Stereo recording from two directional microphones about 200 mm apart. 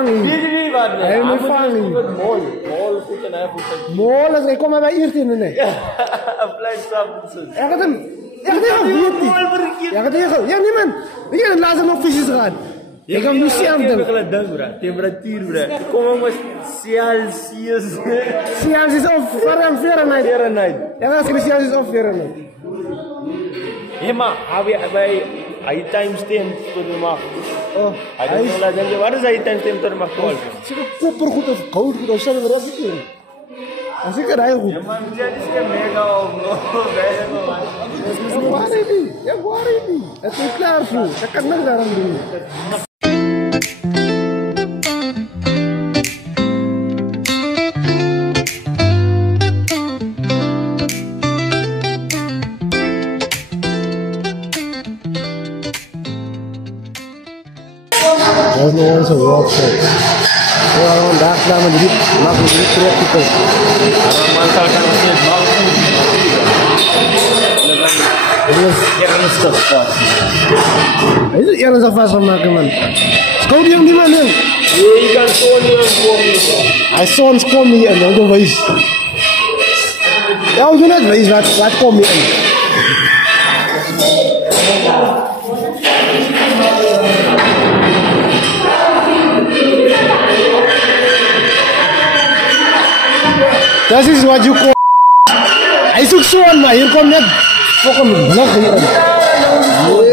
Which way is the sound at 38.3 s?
50° left (ahead or behind).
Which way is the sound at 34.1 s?
45° left (ahead or behind).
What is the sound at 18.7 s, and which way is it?
A man's voice, 65° left (ahead or behind).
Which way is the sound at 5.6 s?
15° left (ahead or behind).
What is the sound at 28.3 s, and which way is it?
A man's voice, 40° left (ahead or behind).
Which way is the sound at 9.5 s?
50° left (ahead or behind).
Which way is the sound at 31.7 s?
30° left (ahead or behind).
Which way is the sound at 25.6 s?
45° left (ahead or behind).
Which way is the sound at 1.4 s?
55° left (ahead or behind).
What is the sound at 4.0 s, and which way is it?
A man's voice, 40° left (ahead or behind).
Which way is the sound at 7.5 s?
55° left (ahead or behind).